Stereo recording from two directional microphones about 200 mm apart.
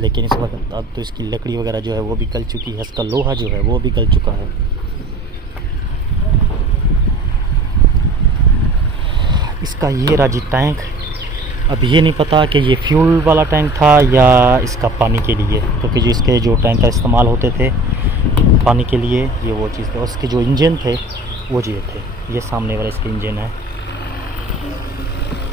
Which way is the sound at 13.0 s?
10° right (ahead or behind).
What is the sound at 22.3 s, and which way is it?
Speech, 10° right (ahead or behind).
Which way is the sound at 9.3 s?
20° right (ahead or behind).